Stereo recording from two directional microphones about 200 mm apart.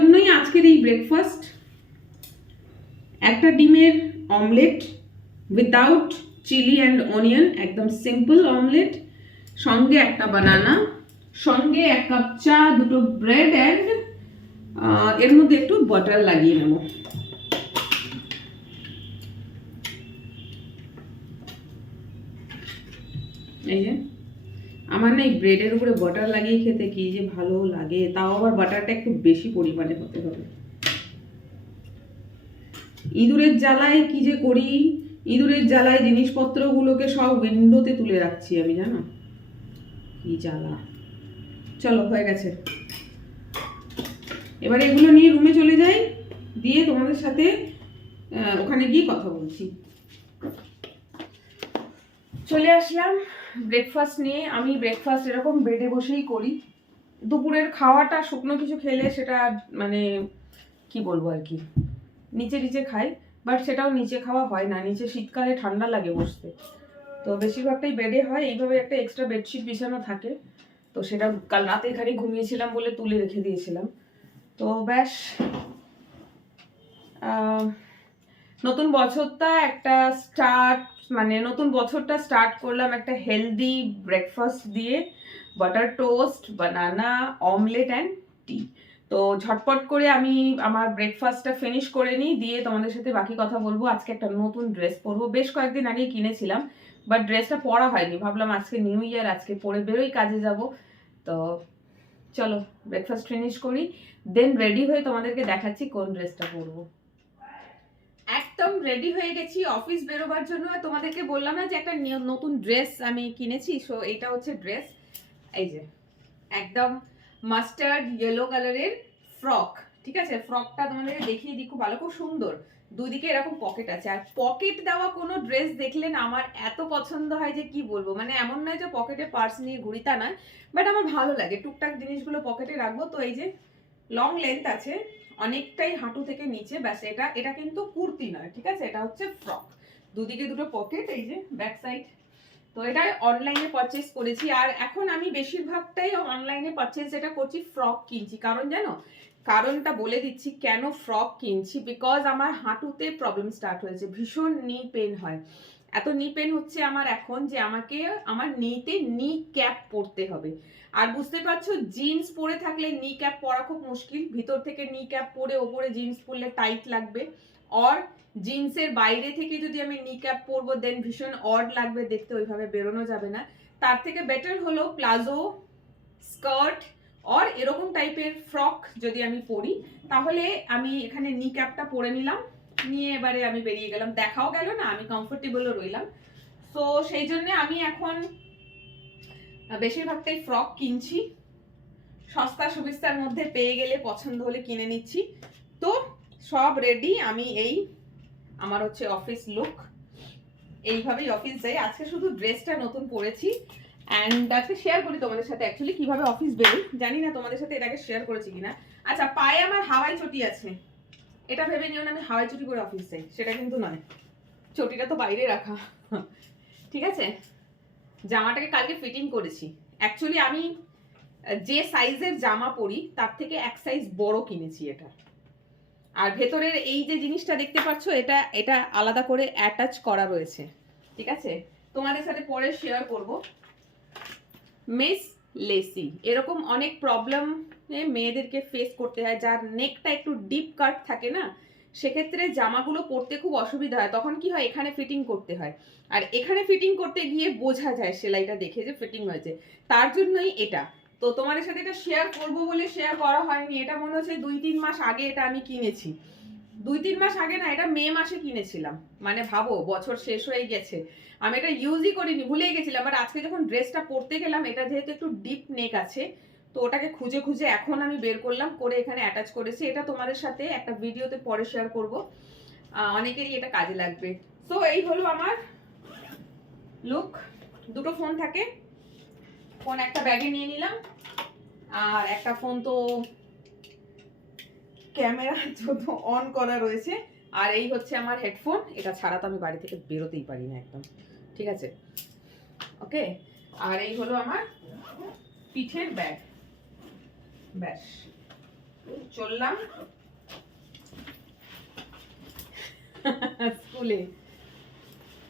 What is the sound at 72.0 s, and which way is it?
A woman's voice, centre (ahead or behind).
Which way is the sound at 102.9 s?
5° right (ahead or behind).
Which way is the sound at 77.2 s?
5° right (ahead or behind).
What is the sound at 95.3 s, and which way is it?
Speech, 5° right (ahead or behind).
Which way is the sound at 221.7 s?
20° right (ahead or behind).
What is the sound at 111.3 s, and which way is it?
A woman's voice, 20° right (ahead or behind).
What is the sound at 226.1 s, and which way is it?
A woman's voice, 20° right (ahead or behind).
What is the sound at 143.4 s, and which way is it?
Speech, 20° right (ahead or behind).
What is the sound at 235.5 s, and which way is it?
A woman's voice, 20° right (ahead or behind).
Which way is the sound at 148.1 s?
20° right (ahead or behind).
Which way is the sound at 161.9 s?
20° right (ahead or behind).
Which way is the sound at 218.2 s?
20° right (ahead or behind).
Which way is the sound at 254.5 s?
20° right (ahead or behind).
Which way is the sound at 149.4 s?
20° right (ahead or behind).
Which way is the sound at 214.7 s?
20° right (ahead or behind).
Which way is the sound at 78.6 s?
5° right (ahead or behind).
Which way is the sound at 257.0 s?
20° right (ahead or behind).